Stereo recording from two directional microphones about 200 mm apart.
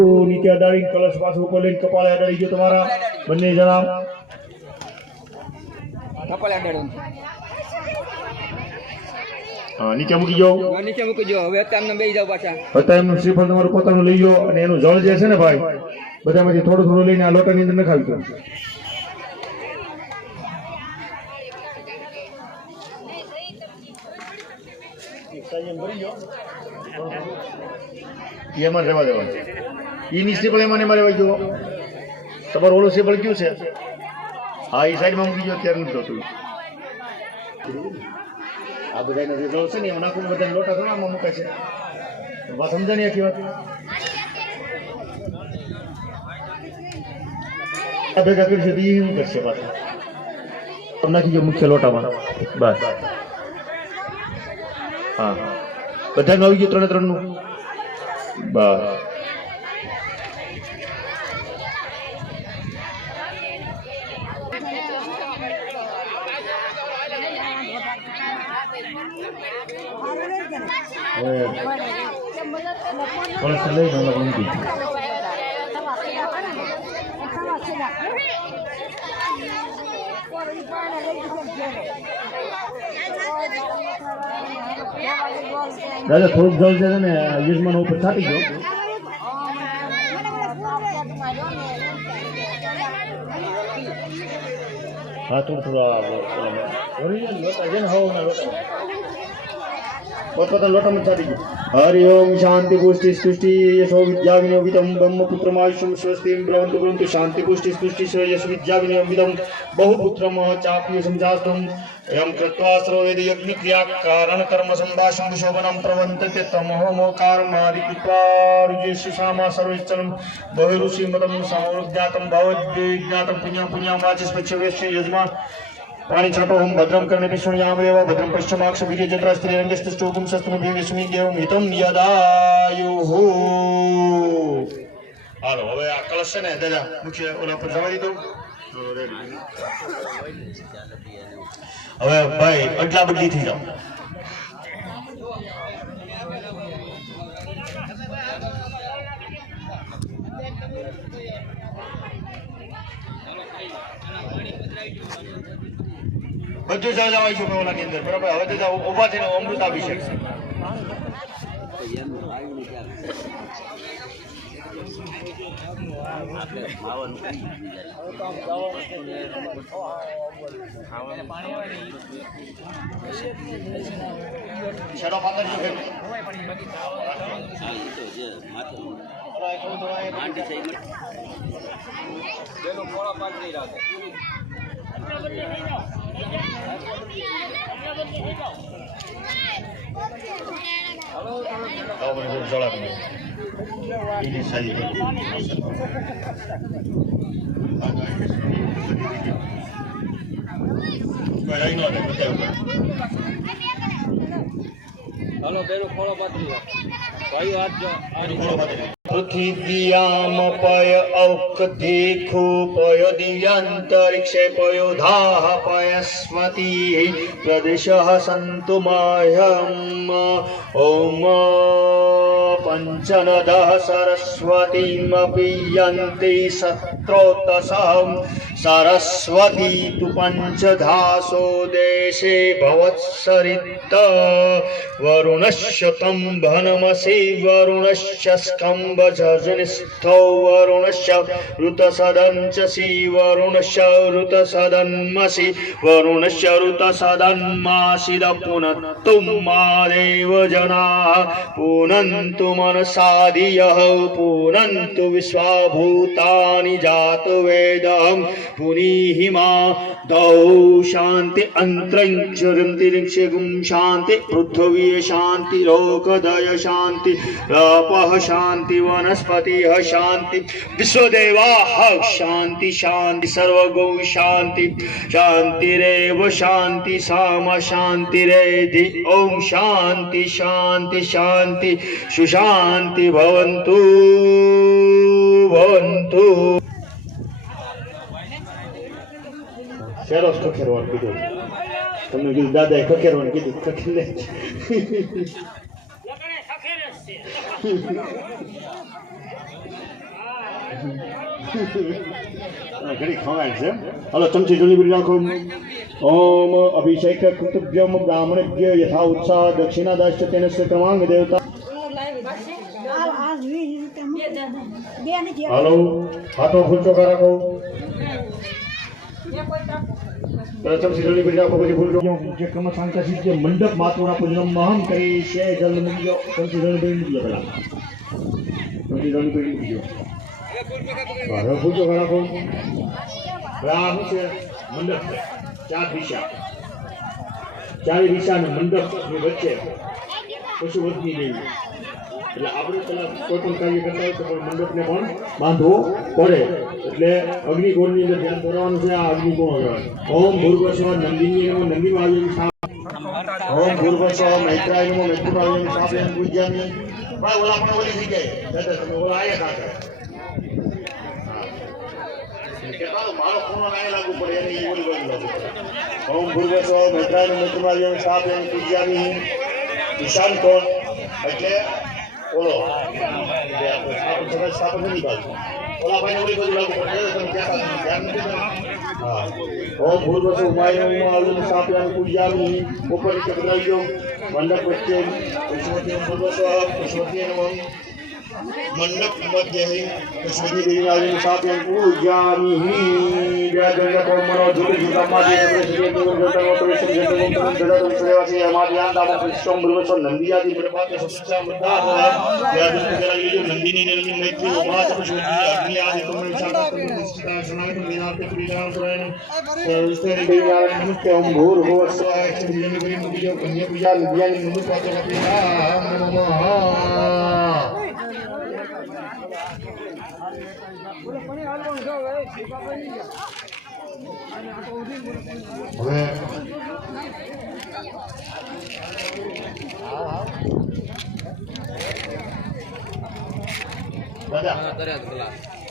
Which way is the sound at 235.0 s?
50° left (ahead or behind).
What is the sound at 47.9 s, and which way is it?
A man's voice, 40° right (ahead or behind).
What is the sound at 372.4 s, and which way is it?
A man's voice, 45° left (ahead or behind).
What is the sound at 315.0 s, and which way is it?
A man's voice, 25° right (ahead or behind).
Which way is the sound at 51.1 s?
40° right (ahead or behind).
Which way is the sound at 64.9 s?
45° left (ahead or behind).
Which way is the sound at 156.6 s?
55° left (ahead or behind).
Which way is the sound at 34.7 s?
25° left (ahead or behind).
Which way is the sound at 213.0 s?
30° left (ahead or behind).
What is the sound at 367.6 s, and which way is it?
A man's voice, 45° left (ahead or behind).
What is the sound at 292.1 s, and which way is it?
A man's voice, 35° right (ahead or behind).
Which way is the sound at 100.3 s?
30° right (ahead or behind).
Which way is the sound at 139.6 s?
25° left (ahead or behind).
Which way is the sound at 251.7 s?
45° left (ahead or behind).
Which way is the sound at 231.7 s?
65° left (ahead or behind).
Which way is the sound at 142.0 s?
20° left (ahead or behind).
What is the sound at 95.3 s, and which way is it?
A man's voice, 35° right (ahead or behind).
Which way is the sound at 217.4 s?
35° right (ahead or behind).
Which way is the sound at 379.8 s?
30° left (ahead or behind).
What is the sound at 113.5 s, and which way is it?
A man's voice, 30° left (ahead or behind).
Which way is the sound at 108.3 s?
45° right (ahead or behind).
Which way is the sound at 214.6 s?
30° right (ahead or behind).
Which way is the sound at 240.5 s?
50° left (ahead or behind).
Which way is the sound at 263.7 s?
40° left (ahead or behind).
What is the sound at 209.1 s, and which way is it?
Music, 35° left (ahead or behind).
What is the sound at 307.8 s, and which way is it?
A man's voice, 40° right (ahead or behind).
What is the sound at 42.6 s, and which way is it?
A man's voice, 35° right (ahead or behind).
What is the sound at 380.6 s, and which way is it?
A man's voice, 65° left (ahead or behind).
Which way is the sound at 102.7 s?
45° right (ahead or behind).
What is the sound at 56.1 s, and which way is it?
A man's voice, 20° right (ahead or behind).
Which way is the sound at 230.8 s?
50° left (ahead or behind).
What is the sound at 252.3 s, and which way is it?
A man's voice, 50° left (ahead or behind).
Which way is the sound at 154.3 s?
60° left (ahead or behind).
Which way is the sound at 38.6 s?
45° right (ahead or behind).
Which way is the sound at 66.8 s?
50° left (ahead or behind).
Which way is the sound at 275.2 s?
40° left (ahead or behind).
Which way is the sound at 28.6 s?
55° left (ahead or behind).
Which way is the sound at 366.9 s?
45° left (ahead or behind).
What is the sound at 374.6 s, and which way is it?
A man's voice, 40° left (ahead or behind).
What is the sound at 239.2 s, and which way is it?
Speech, 55° left (ahead or behind).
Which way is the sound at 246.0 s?
40° left (ahead or behind).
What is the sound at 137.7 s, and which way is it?
A man's voice, 15° left (ahead or behind).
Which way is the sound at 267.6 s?
40° left (ahead or behind).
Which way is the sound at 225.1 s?
25° right (ahead or behind).